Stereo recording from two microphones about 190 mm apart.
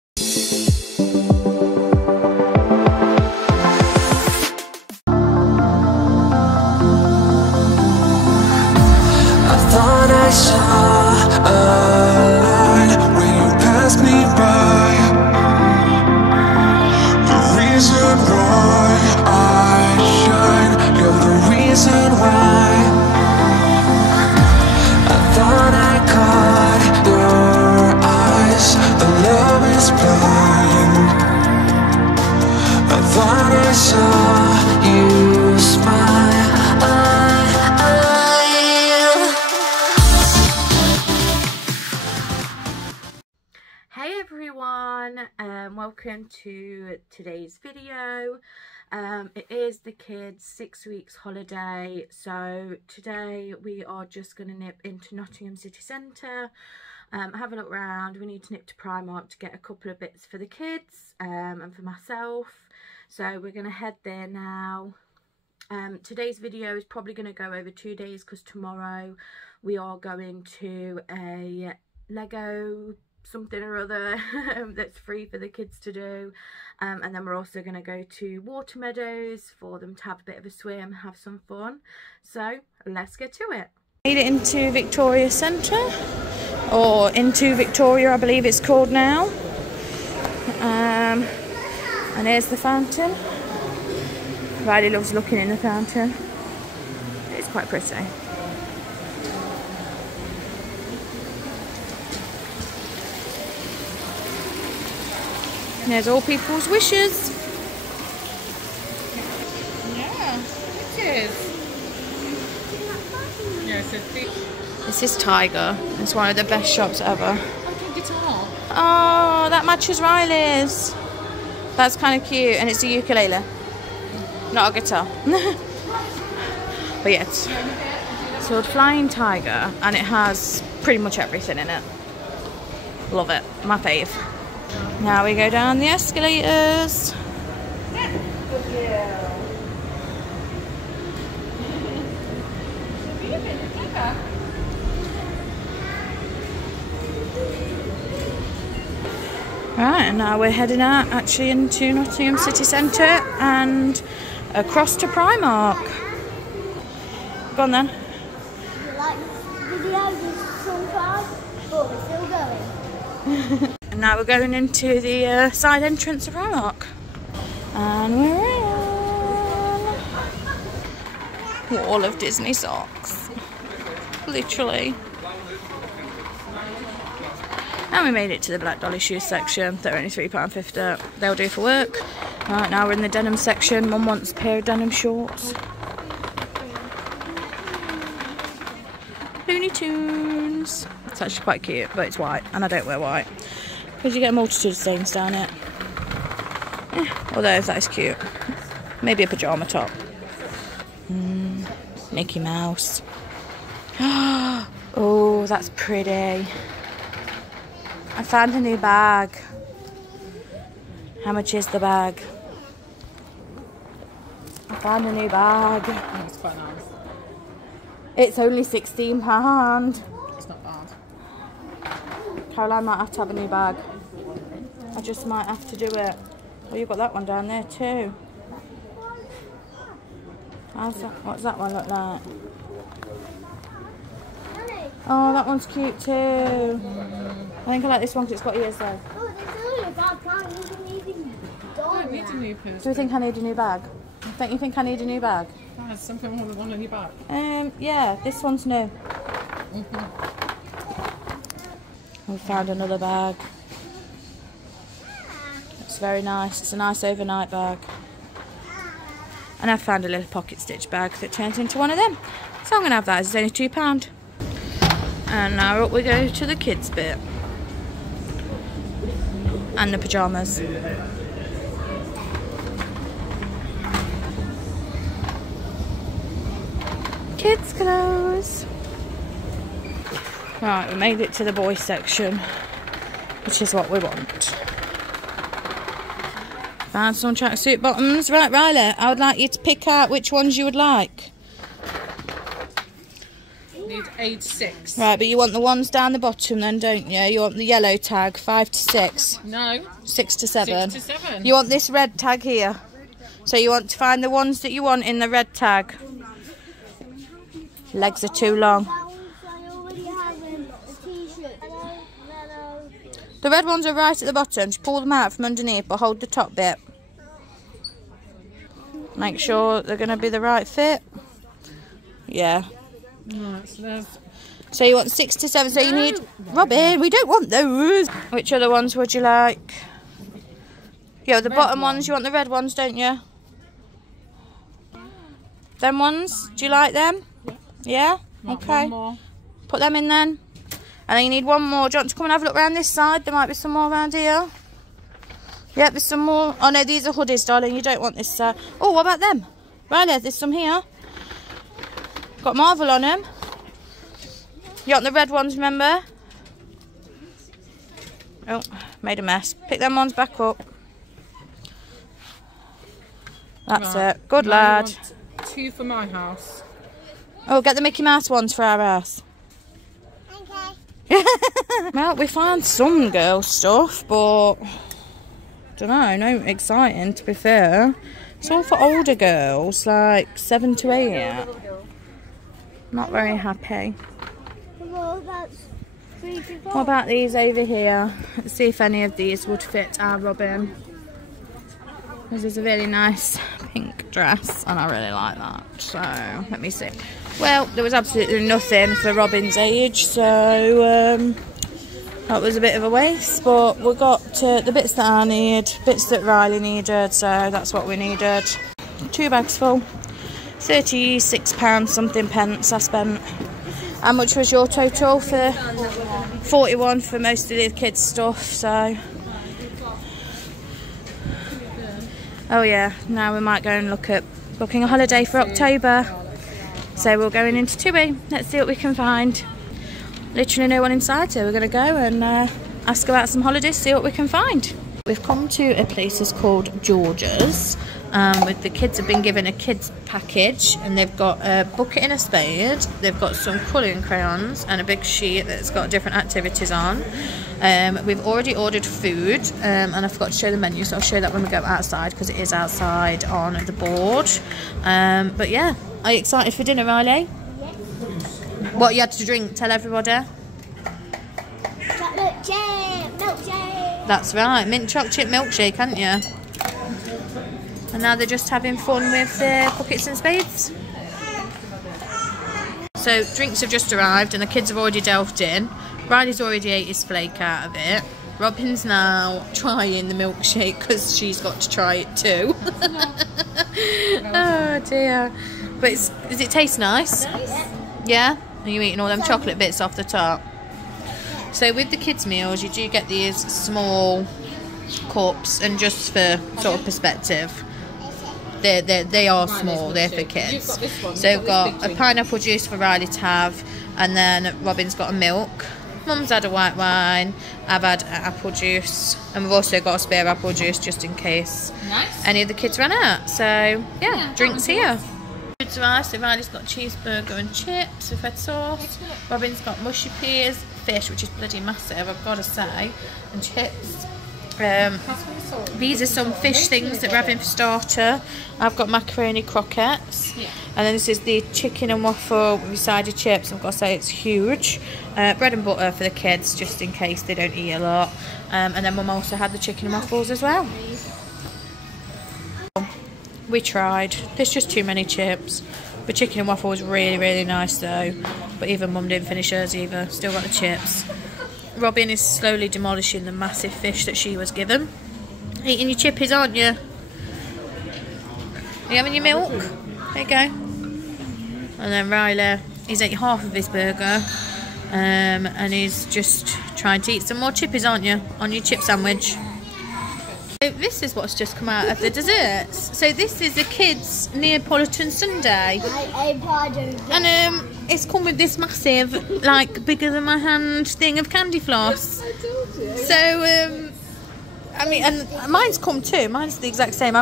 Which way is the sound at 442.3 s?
30° right (ahead or behind).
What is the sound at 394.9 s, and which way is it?
Speech, 30° left (ahead or behind).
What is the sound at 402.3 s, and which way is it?
Speech, 20° right (ahead or behind).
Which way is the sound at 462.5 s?
35° right (ahead or behind).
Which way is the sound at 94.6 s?
10° right (ahead or behind).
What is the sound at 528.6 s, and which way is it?
A woman's voice, 5° left (ahead or behind).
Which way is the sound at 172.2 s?
Centre (ahead or behind).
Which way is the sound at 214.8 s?
25° left (ahead or behind).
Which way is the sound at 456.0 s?
35° right (ahead or behind).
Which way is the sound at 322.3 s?
35° right (ahead or behind).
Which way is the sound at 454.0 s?
Centre (ahead or behind).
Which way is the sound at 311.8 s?
20° right (ahead or behind).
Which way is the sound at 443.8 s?
10° right (ahead or behind).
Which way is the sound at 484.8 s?
20° right (ahead or behind).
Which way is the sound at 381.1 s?
5° left (ahead or behind).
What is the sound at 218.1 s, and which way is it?
A woman's voice, 25° left (ahead or behind).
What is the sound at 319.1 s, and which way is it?
Speech, 10° right (ahead or behind).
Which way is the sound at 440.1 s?
40° right (ahead or behind).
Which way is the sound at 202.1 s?
10° right (ahead or behind).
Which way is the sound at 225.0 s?
30° left (ahead or behind).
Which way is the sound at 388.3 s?
60° left (ahead or behind).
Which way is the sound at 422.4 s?
20° right (ahead or behind).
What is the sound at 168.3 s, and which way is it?
Cat, 30° left (ahead or behind).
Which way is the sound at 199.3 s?
5° right (ahead or behind).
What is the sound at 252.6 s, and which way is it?
A woman's voice, 20° right (ahead or behind).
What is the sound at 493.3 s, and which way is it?
A woman's voice, centre (ahead or behind).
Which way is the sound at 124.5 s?
10° right (ahead or behind).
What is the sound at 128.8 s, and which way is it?
A woman's voice, 10° left (ahead or behind).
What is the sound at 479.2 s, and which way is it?
A woman's voice, 25° right (ahead or behind).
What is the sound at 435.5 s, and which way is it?
A woman's voice, 45° right (ahead or behind).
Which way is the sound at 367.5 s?
20° right (ahead or behind).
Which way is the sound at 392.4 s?
55° left (ahead or behind).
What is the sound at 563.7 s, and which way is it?
A woman's voice, centre (ahead or behind).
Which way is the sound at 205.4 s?
5° right (ahead or behind).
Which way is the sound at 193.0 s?
30° right (ahead or behind).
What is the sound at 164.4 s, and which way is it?
Speech, centre (ahead or behind).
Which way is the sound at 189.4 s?
5° left (ahead or behind).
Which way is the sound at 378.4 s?
45° left (ahead or behind).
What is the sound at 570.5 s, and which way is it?
A woman's voice, 5° left (ahead or behind).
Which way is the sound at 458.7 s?
15° right (ahead or behind).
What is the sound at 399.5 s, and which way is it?
Speech, 25° right (ahead or behind).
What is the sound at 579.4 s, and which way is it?
A woman's voice, centre (ahead or behind).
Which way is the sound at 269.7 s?
Centre (ahead or behind).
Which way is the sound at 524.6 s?
5° left (ahead or behind).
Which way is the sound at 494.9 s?
5° right (ahead or behind).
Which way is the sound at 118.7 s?
Centre (ahead or behind).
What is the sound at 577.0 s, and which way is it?
A woman's voice, 5° right (ahead or behind).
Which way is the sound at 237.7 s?
40° left (ahead or behind).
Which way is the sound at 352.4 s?
25° right (ahead or behind).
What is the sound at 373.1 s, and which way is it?
Speech, 10° left (ahead or behind).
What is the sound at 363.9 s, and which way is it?
Speech, 15° right (ahead or behind).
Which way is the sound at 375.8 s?
60° left (ahead or behind).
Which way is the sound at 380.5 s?
30° left (ahead or behind).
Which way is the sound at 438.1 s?
10° right (ahead or behind).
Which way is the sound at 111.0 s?
55° right (ahead or behind).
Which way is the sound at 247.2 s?
35° left (ahead or behind).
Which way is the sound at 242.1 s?
65° right (ahead or behind).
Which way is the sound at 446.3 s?
5° right (ahead or behind).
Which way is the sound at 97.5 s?
5° right (ahead or behind).